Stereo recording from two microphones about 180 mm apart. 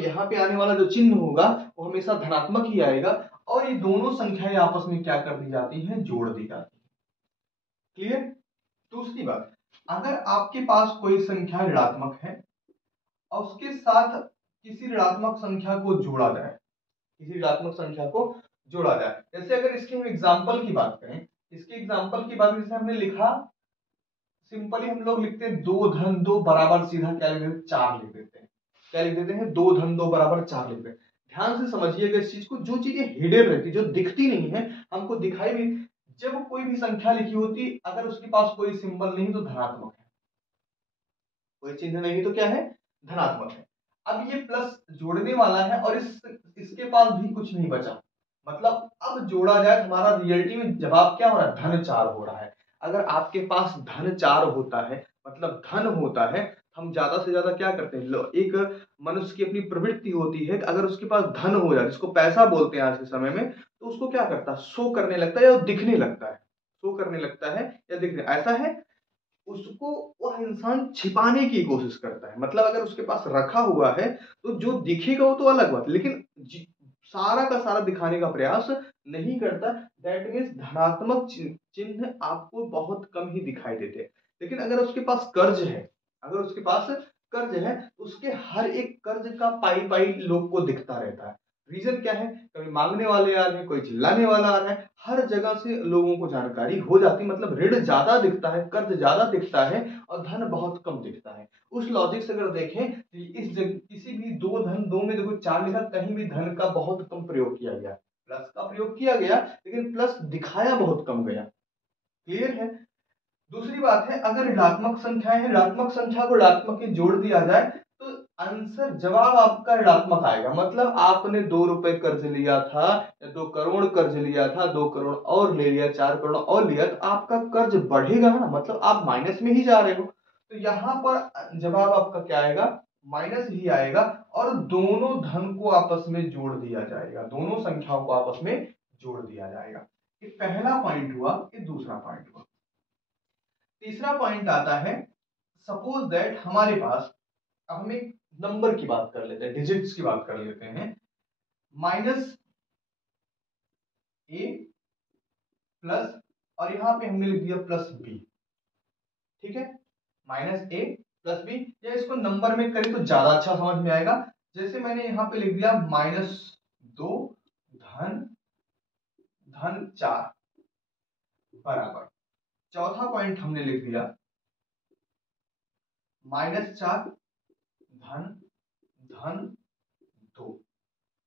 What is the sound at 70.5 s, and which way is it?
Speech, 5° left (ahead or behind).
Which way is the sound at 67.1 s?
Centre (ahead or behind).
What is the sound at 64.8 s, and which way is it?
A man's voice, 5° right (ahead or behind).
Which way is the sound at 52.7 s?
10° right (ahead or behind).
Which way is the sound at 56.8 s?
Centre (ahead or behind).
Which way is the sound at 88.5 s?
15° right (ahead or behind).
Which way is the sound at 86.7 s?
15° right (ahead or behind).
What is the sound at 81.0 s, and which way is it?
Speech, centre (ahead or behind).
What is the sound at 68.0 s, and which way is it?
Speech, centre (ahead or behind).